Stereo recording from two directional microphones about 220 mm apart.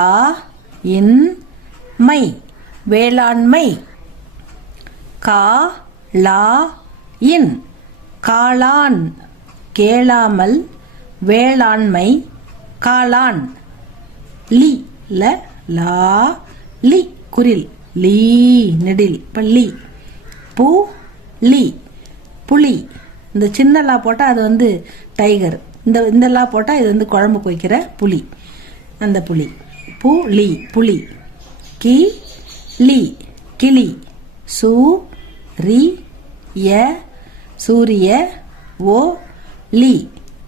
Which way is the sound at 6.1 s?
40° right (ahead or behind).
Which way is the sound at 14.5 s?
40° right (ahead or behind).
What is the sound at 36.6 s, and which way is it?
A woman's voice, 45° right (ahead or behind).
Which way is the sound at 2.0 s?
40° right (ahead or behind).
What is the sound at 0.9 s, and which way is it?
Speech, 45° right (ahead or behind).